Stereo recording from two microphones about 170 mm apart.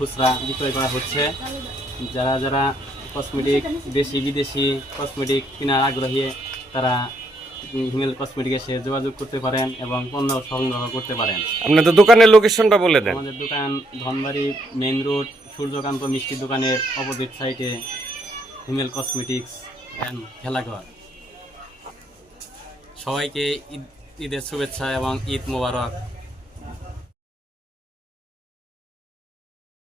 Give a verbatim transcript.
খুচরা বিক্রয় করা হচ্ছে। যারা যারা কসমেটিক দেশি বিদেশি কসমেটিক কেনার আগ্রহী তারা হিমেল কসমেটিক এসে যোগাযোগ করতে পারেন এবং পণ্য সংগ্রহ করতে পারেন। আপনাদের দোকানের লোকেশনটা বলে দেন। আমাদের দোকান ধনবাড়ি মেইন রোড সূর্যকান্ত মিষ্টি দোকানের অপোজিট সাইডে হিমেল কসমেটিক্স অ্যান্ড খেলাঘর। সবাইকে ঈদ ঈদের শুভেচ্ছা এবং ঈদ মোবারক।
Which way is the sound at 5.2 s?
25° left (ahead or behind).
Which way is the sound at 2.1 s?
30° left (ahead or behind).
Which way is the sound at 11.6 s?
Centre (ahead or behind).